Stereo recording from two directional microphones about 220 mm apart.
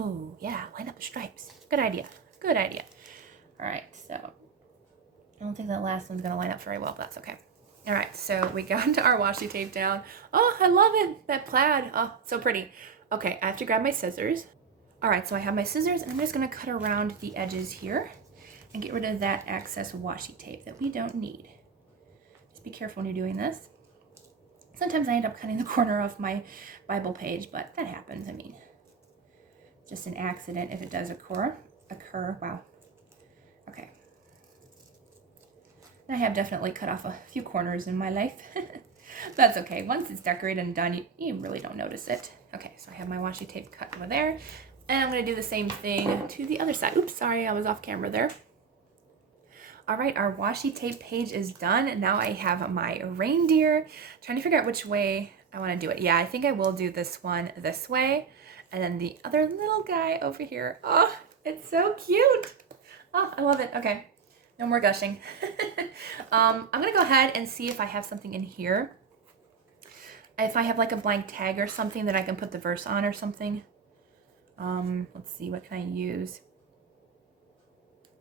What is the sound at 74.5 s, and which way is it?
A woman's voice, 40° right (ahead or behind).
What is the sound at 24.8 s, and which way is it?
Speech, 40° right (ahead or behind).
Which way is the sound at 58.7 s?
45° right (ahead or behind).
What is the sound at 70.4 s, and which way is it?
Speech, 40° right (ahead or behind).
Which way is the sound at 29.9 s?
40° right (ahead or behind).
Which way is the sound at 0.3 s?
40° right (ahead or behind).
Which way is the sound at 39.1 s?
40° right (ahead or behind).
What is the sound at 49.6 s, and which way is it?
Speech, 45° right (ahead or behind).